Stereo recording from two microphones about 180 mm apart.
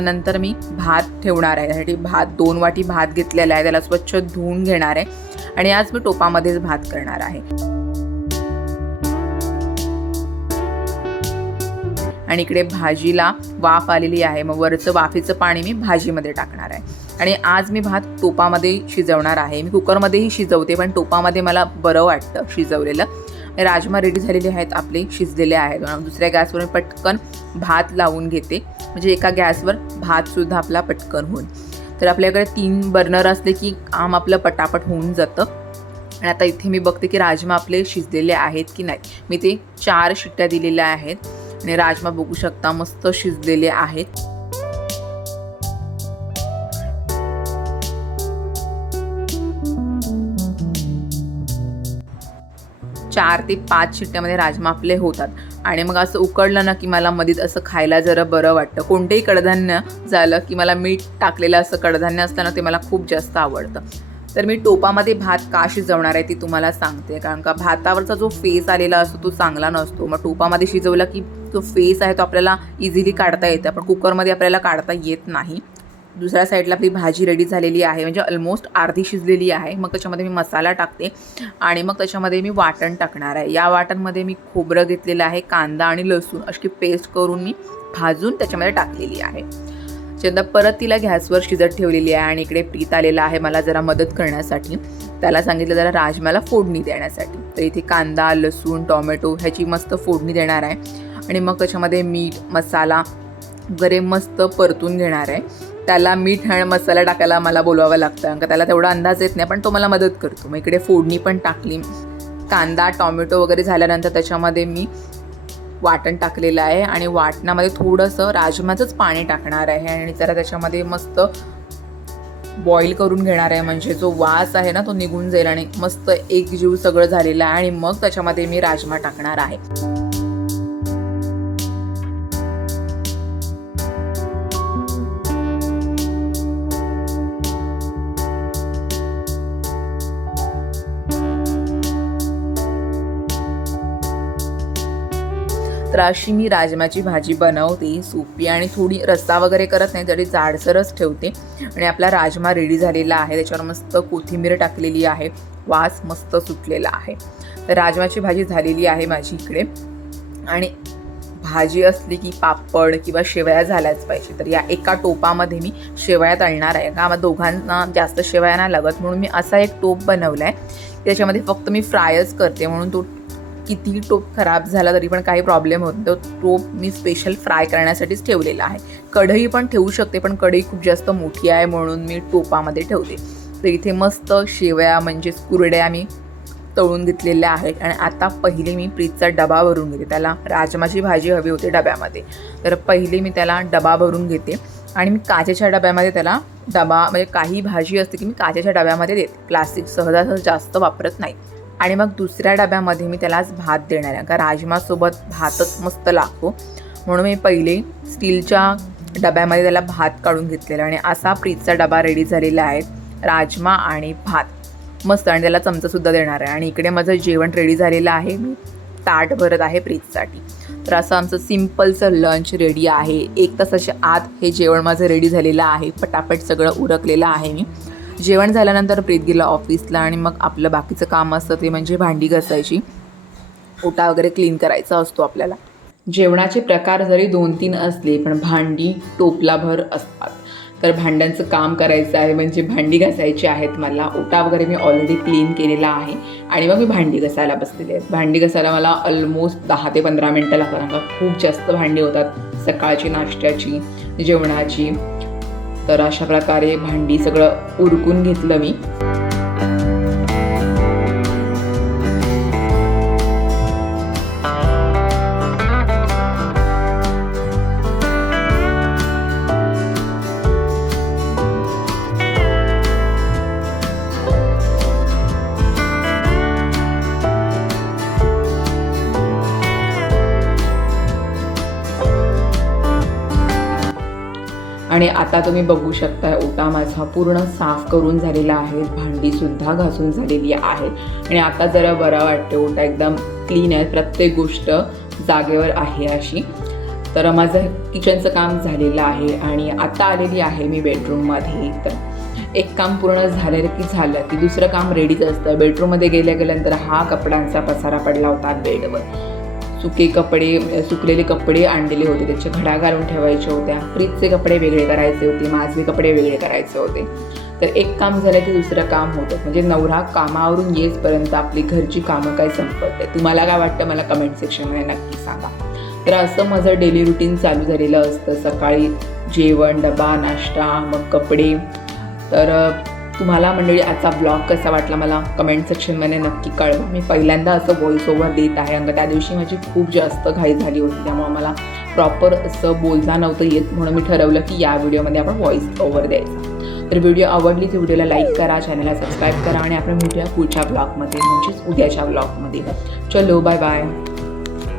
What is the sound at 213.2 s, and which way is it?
A woman's voice, 10° right (ahead or behind).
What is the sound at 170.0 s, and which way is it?
Speech, 15° right (ahead or behind).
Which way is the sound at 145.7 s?
10° right (ahead or behind).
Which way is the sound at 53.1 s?
5° right (ahead or behind).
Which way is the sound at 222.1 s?
20° right (ahead or behind).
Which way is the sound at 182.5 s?
15° right (ahead or behind).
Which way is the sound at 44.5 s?
Centre (ahead or behind).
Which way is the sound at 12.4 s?
10° right (ahead or behind).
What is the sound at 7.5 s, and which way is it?
Music, centre (ahead or behind).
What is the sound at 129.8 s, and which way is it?
Music, centre (ahead or behind).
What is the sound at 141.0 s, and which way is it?
Music, centre (ahead or behind).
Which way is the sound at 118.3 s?
20° right (ahead or behind).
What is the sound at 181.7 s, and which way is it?
Speech, 5° right (ahead or behind).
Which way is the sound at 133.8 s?
Centre (ahead or behind).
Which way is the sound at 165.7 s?
10° right (ahead or behind).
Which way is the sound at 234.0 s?
25° right (ahead or behind).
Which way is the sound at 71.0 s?
10° right (ahead or behind).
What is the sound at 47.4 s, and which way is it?
Music, centre (ahead or behind).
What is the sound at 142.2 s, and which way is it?
Music, centre (ahead or behind).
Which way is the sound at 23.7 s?
15° right (ahead or behind).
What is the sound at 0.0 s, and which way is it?
Speech, 5° right (ahead or behind).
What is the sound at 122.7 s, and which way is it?
Speech, 30° right (ahead or behind).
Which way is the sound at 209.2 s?
15° right (ahead or behind).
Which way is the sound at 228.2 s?
15° right (ahead or behind).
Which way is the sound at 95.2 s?
10° right (ahead or behind).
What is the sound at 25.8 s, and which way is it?
Speech, centre (ahead or behind).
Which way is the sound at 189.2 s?
15° right (ahead or behind).